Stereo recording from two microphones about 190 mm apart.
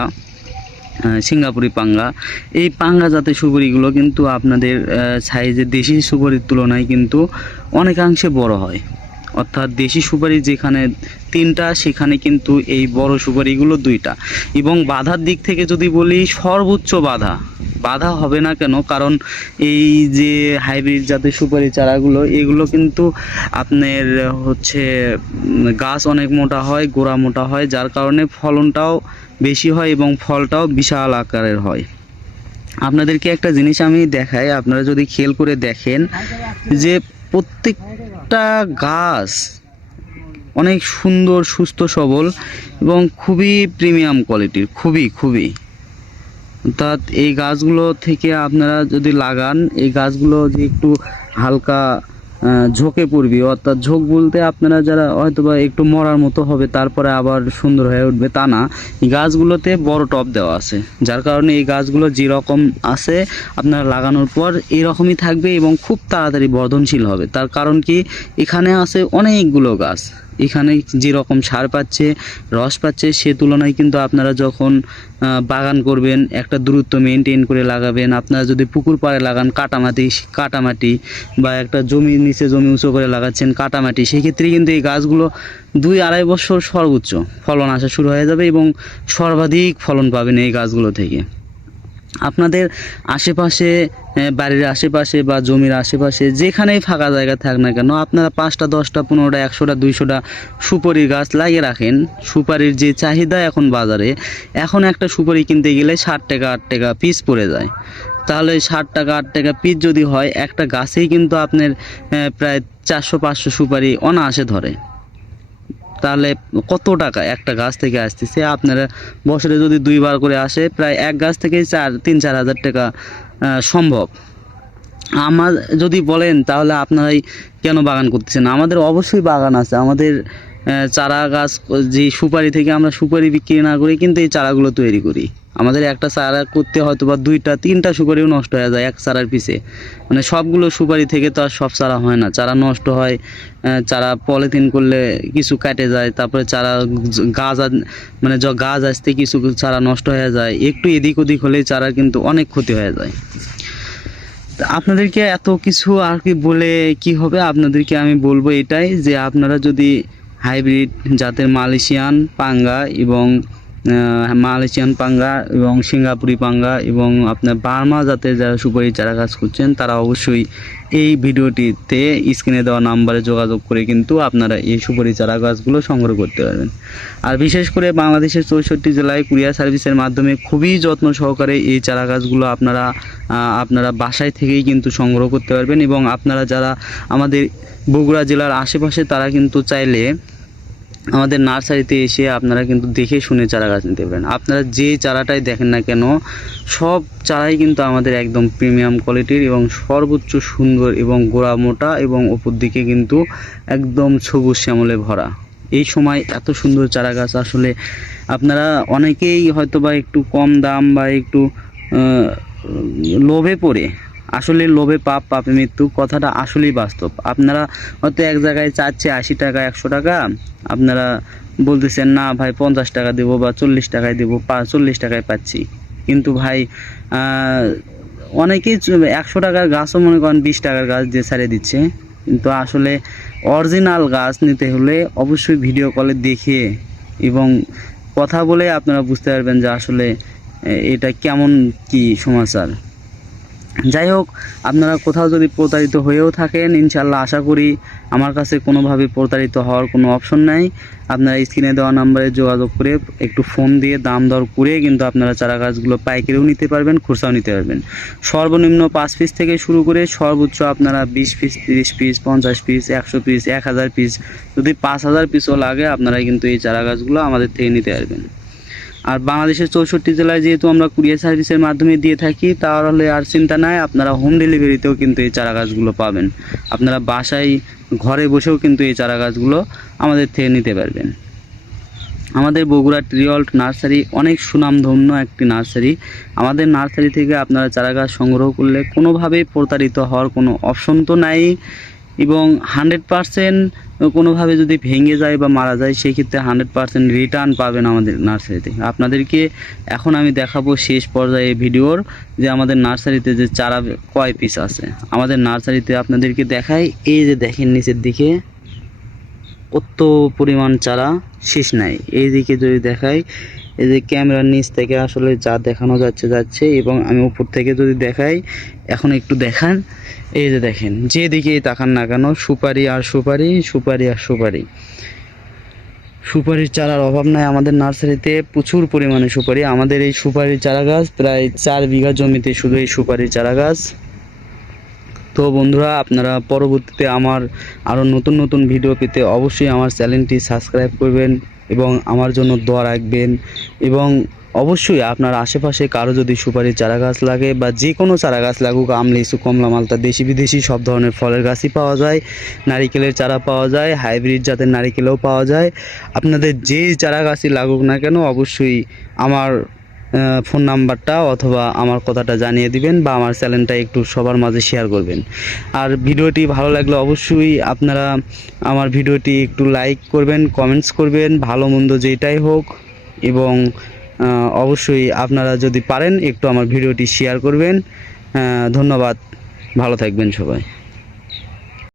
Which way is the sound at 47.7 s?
5° left (ahead or behind).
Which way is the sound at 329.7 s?
15° right (ahead or behind).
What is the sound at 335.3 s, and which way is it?
Speech, 15° right (ahead or behind).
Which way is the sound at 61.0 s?
5° right (ahead or behind).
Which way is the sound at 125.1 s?
Centre (ahead or behind).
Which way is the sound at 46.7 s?
Centre (ahead or behind).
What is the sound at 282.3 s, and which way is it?
Speech, 10° right (ahead or behind).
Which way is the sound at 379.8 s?
5° right (ahead or behind).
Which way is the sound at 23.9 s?
10° right (ahead or behind).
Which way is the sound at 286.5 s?
10° right (ahead or behind).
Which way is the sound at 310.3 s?
5° right (ahead or behind).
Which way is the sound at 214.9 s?
10° right (ahead or behind).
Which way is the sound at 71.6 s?
5° left (ahead or behind).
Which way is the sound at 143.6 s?
5° right (ahead or behind).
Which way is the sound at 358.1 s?
Centre (ahead or behind).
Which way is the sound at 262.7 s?
10° right (ahead or behind).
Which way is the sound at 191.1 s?
Centre (ahead or behind).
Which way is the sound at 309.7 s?
5° right (ahead or behind).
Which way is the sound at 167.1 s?
Centre (ahead or behind).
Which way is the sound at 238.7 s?
10° right (ahead or behind).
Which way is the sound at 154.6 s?
5° right (ahead or behind).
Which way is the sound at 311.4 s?
15° right (ahead or behind).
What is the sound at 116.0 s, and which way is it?
Speech, centre (ahead or behind).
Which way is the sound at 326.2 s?
5° right (ahead or behind).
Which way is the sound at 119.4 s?
10° left (ahead or behind).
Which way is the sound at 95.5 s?
10° right (ahead or behind).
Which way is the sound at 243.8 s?
15° right (ahead or behind).